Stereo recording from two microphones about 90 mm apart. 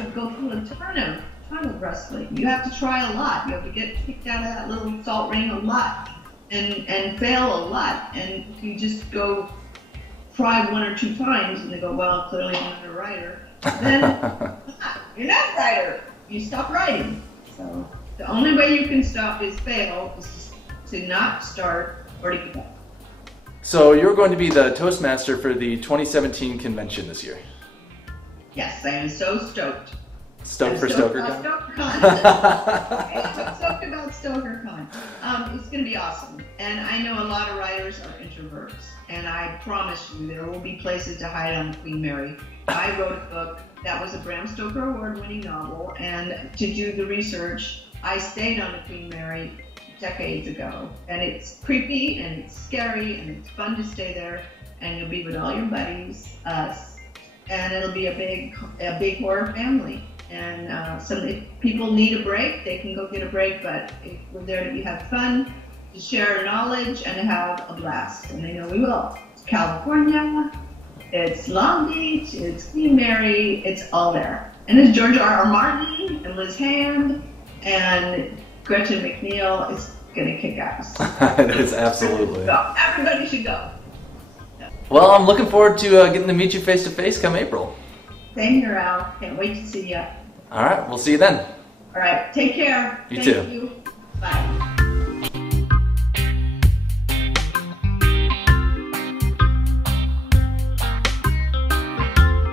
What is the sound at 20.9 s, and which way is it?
Speech, 15° left (ahead or behind).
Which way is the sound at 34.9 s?
15° left (ahead or behind).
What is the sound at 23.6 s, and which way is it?
Speech, 15° left (ahead or behind).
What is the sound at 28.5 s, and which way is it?
Speech, 15° left (ahead or behind).